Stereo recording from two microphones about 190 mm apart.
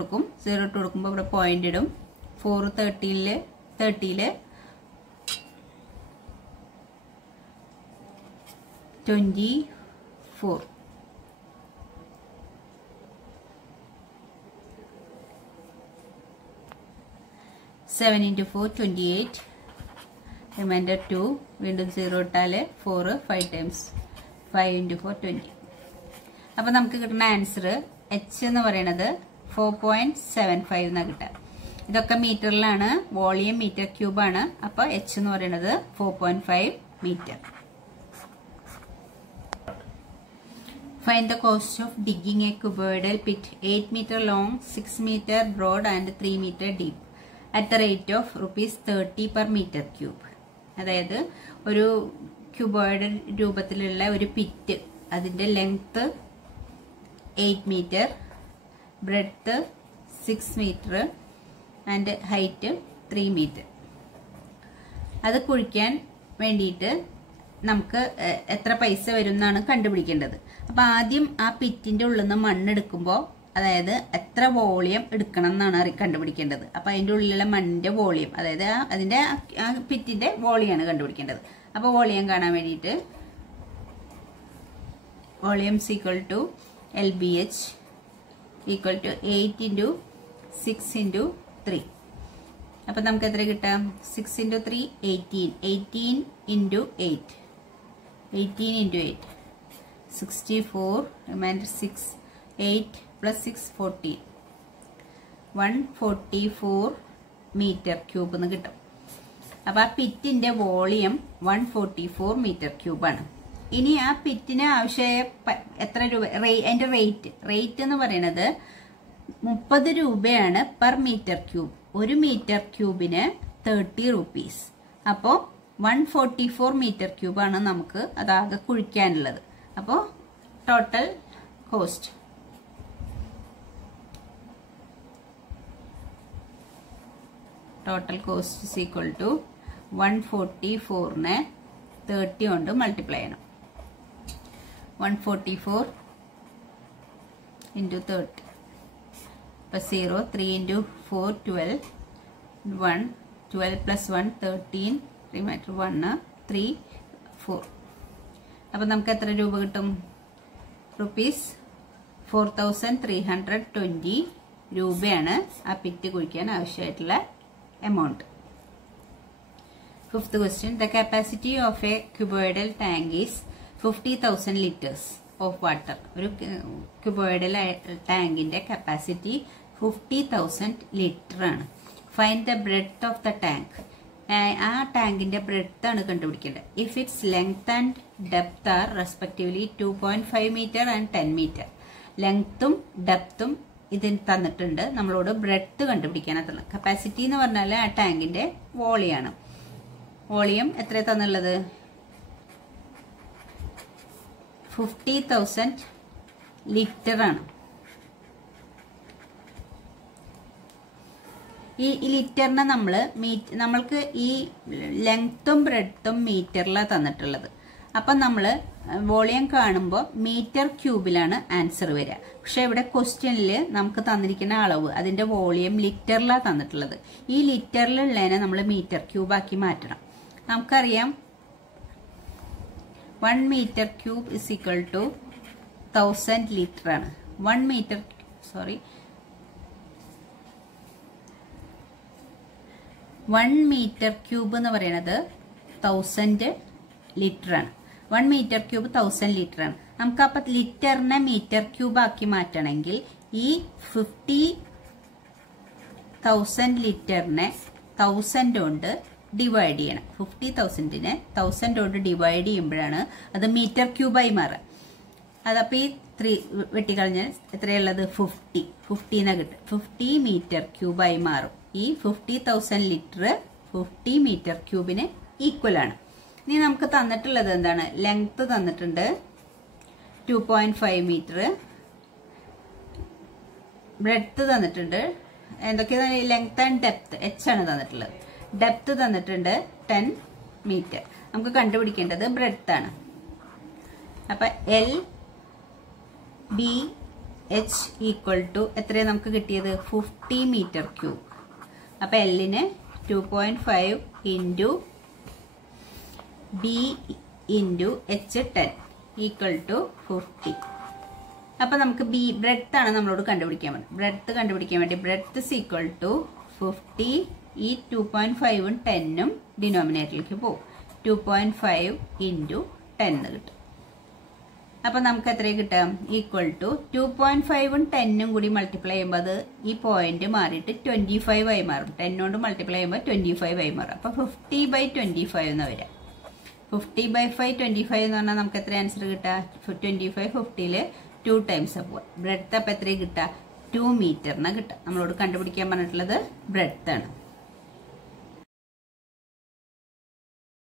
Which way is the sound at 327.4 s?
70° left (ahead or behind).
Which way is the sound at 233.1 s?
70° left (ahead or behind).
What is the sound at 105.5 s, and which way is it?
Speech, 70° left (ahead or behind).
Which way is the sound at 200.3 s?
70° left (ahead or behind).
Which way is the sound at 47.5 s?
70° left (ahead or behind).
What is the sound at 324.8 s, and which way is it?
A woman's voice, 70° left (ahead or behind).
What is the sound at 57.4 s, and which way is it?
A woman's voice, 70° left (ahead or behind).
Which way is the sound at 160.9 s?
70° left (ahead or behind).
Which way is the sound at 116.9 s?
70° left (ahead or behind).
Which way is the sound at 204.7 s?
70° left (ahead or behind).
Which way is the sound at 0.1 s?
70° left (ahead or behind).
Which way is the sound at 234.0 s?
70° left (ahead or behind).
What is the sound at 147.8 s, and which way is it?
Speech, 70° left (ahead or behind).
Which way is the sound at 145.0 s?
70° left (ahead or behind).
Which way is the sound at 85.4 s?
70° left (ahead or behind).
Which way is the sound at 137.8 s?
70° left (ahead or behind).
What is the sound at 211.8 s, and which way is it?
A woman's voice, 70° left (ahead or behind).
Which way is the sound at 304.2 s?
70° left (ahead or behind).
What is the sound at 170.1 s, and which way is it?
A woman's voice, 70° left (ahead or behind).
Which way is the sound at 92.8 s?
70° left (ahead or behind).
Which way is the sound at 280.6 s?
70° left (ahead or behind).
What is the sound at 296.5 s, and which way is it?
A woman's voice, 70° left (ahead or behind).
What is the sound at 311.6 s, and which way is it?
A woman's voice, 70° left (ahead or behind).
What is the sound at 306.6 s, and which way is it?
A woman's voice, 70° left (ahead or behind).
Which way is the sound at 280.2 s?
70° left (ahead or behind).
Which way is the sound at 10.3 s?
70° left (ahead or behind).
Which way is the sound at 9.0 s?
70° left (ahead or behind).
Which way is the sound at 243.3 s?
70° left (ahead or behind).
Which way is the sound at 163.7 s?
70° left (ahead or behind).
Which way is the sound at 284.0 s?
70° left (ahead or behind).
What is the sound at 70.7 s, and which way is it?
A woman's voice, 70° left (ahead or behind).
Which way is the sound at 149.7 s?
70° left (ahead or behind).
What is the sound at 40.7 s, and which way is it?
A woman's voice, 75° left (ahead or behind).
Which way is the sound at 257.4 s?
70° left (ahead or behind).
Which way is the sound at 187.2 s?
70° left (ahead or behind).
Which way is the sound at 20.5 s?
70° left (ahead or behind).